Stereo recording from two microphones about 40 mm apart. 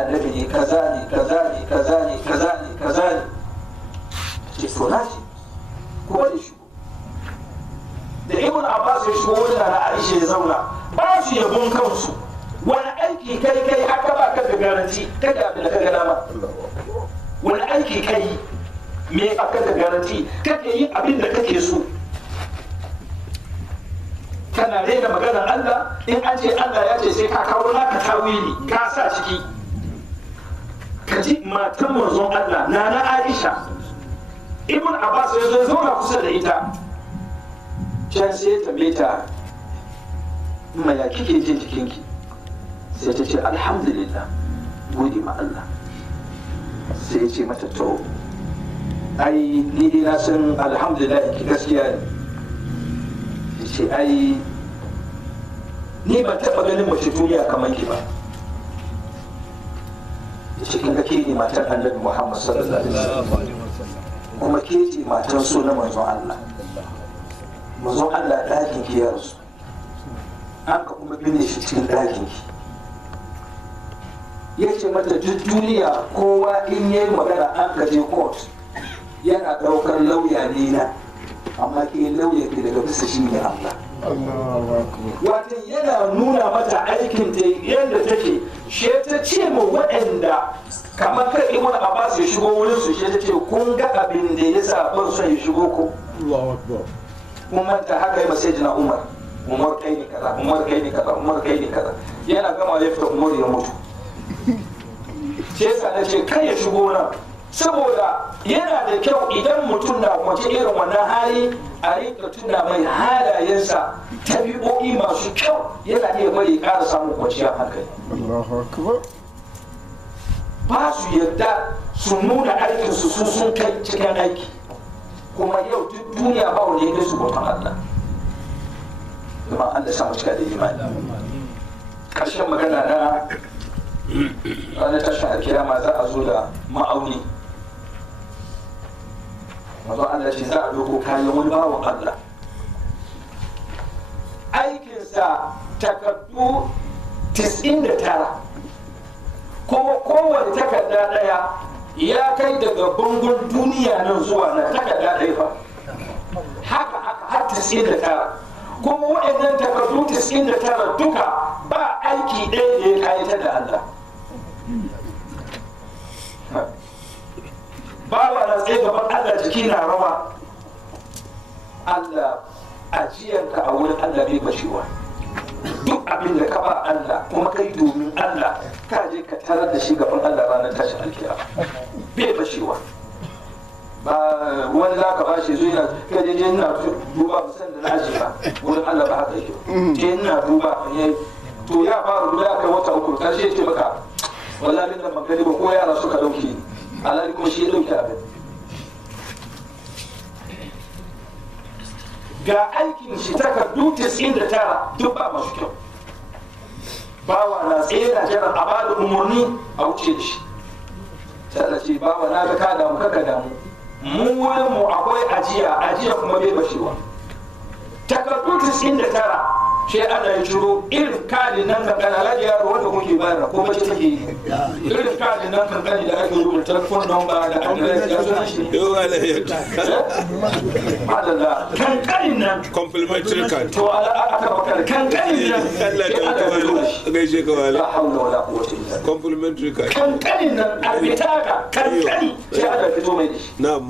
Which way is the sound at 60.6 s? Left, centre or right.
Left.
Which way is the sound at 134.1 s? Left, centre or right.
Centre.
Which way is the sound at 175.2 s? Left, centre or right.
Centre.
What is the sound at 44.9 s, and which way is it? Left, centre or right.
Speech, centre.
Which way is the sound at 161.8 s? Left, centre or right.
Centre.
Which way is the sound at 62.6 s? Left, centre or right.
Centre.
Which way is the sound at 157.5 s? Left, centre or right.
Centre.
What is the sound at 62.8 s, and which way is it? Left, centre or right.
A man's voice, centre.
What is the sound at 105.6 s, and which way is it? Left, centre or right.
A man's voice, left.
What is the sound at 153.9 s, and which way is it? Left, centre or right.
A man's voice, centre.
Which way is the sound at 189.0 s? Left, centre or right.
Centre.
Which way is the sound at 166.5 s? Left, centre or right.
Centre.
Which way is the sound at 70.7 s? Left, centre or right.
Centre.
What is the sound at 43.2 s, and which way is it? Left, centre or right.
A man's voice, centre.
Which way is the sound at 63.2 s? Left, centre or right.
Centre.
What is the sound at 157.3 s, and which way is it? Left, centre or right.
Music, centre.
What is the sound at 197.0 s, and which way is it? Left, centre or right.
A man's voice, centre.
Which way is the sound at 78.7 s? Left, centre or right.
Centre.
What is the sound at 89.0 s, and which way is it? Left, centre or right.
A man's voice, left.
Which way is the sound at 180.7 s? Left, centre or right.
Centre.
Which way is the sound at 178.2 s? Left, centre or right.
Centre.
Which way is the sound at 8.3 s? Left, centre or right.
Centre.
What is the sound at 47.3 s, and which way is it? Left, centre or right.
A man's voice, centre.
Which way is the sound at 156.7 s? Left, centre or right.
Centre.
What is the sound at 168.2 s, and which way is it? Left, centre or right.
Speech, centre.